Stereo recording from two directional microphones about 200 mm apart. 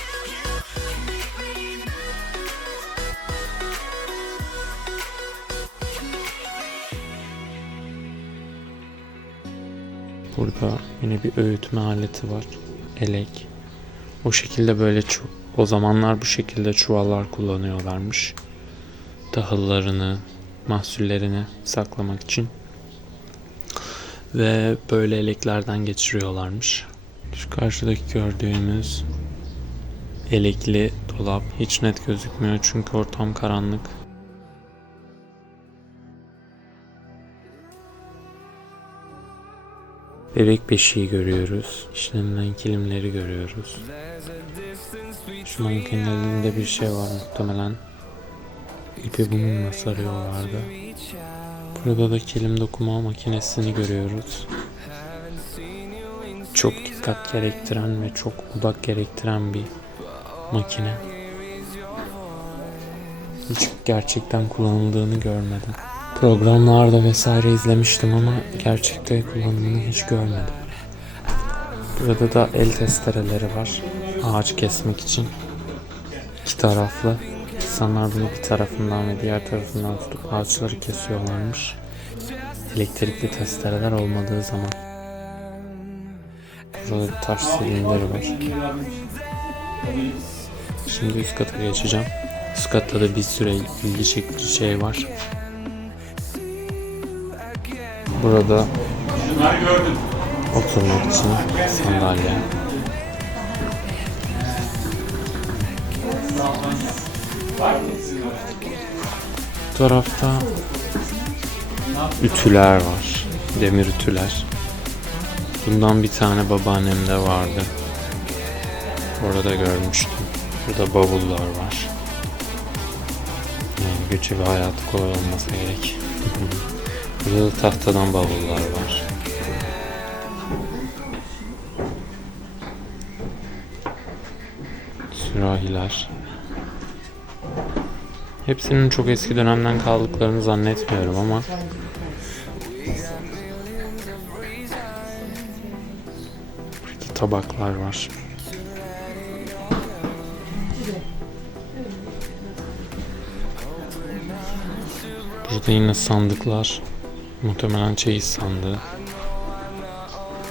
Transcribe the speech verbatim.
Burada yine bir öğütme aleti var. Elek. O şekilde böyle çok, o zamanlar bu şekilde çuvallar kullanıyorlarmış. Tahıllarını, mahsullerini saklamak için. Ve böyle eleklerden geçiriyorlarmış. Şu karşıdaki gördüğümüz elekli dolap hiç net gözükmüyor çünkü ortam karanlık. Bebek beşiği görüyoruz. İşlenilen kilimleri görüyoruz. Şu mankenin elinde bir şey var muhtemelen. İpi bununla sarıyorlardı. Burada da kilim dokuma makinesini görüyoruz. Çok dikkat gerektiren ve çok odak gerektiren bir makine. Hiç gerçekten kullanıldığını görmedim. Programlarda vesaire izlemiştim ama gerçekte kullanımını hiç görmedim. Burada da el testereleri var. Ağaç kesmek için. İki taraflı. İnsanlar bunu bir tarafından ve diğer tarafından tutup ağaçları kesiyorlarmış. Elektrikli testereler olmadığı zaman. Burada bir taş silindiri var. Şimdi üst kata geçeceğim. Üst katta da bir sürü ilgi çekici şey var. Burada oturmak için sandalye. Bu tarafta ütüler var. Demir ütüler. Bundan bir tane babaannemde vardı. Orada görmüştüm. Burada bavullar var. Yani güçlü bir hayatı kolay olmasa gerek. Burada da tahtadan bavullar var. Sürahiler. Hepsinin çok eski dönemden kaldıklarını zannetmiyorum ama burada tabaklar var. Burada yine sandıklar. Muhtemelen çeyiz sandığı.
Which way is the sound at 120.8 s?
Centre (ahead or behind).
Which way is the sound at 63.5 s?
15° left (ahead or behind).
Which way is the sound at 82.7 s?
15° left (ahead or behind).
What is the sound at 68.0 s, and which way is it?
Speech, centre (ahead or behind).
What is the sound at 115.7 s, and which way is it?
Speech, 5° left (ahead or behind).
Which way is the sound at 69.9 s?
10° left (ahead or behind).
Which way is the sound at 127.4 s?
Centre (ahead or behind).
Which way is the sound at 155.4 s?
5° left (ahead or behind).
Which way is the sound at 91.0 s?
10° left (ahead or behind).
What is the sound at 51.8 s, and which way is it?
Speech, 5° left (ahead or behind).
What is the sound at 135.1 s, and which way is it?
Speech, 5° left (ahead or behind).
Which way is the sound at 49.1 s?
Centre (ahead or behind).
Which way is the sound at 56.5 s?
5° left (ahead or behind).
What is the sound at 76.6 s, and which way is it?
Speech, 15° left (ahead or behind).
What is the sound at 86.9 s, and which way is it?
Speech, 15° left (ahead or behind).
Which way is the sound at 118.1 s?
Centre (ahead or behind).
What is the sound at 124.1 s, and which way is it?
Speech, 5° left (ahead or behind).